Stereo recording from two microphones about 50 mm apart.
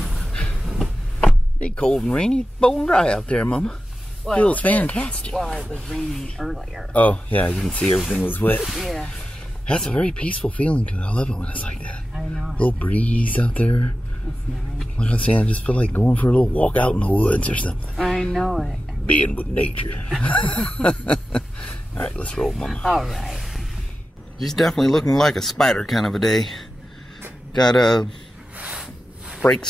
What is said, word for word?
Big cold and rainy, bone dry out there, Mama. Well, feels fantastic. Well, it was raining earlier. Oh, yeah, you can see everything was wet. Yeah. That's a very peaceful feeling to it. I love it when it's like that. I know. A little breeze out there. It's nice. Like I was saying, I just feel like going for a little walk out in the woods or something. I know it. Being with nature. All right, let's roll, Mama. All right. She's definitely looking like a spider kind of a day. Got a uh, brakes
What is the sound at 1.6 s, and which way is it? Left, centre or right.
Speech, left.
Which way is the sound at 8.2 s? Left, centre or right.
Left.